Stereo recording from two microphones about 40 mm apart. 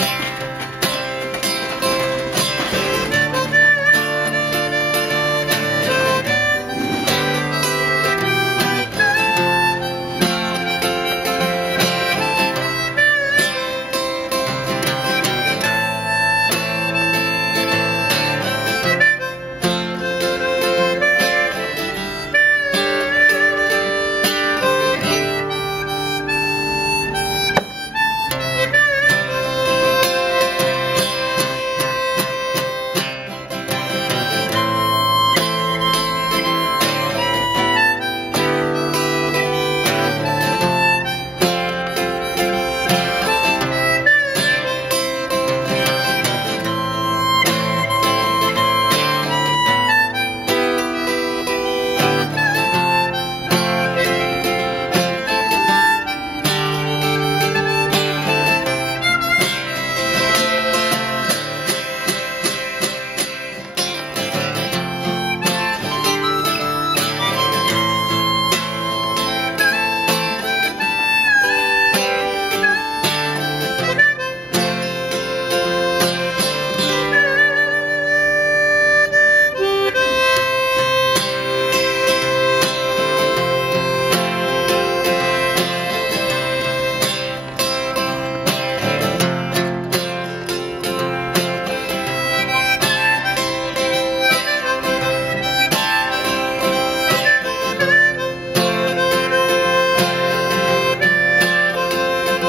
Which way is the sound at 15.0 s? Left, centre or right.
Centre.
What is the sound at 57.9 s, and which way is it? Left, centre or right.
Music, centre.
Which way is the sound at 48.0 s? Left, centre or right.
Centre.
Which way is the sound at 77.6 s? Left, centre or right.
Left.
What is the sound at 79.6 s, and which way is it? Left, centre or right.
Harmonica, centre.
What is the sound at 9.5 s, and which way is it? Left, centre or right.
Harmonica, centre.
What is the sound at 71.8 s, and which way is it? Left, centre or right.
Music, right.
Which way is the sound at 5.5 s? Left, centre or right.
Centre.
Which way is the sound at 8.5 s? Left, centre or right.
Centre.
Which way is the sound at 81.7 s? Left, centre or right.
Centre.